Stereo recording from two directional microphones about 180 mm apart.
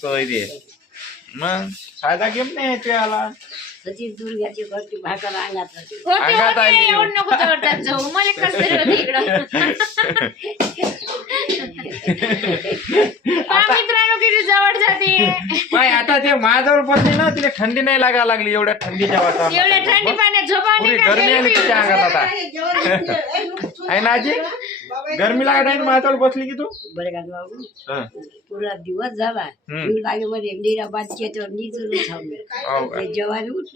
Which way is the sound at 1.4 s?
10° left (ahead or behind).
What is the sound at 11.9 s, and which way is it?
Speech, 10° left (ahead or behind).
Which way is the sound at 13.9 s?
20° right (ahead or behind).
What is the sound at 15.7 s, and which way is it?
Speech, centre (ahead or behind).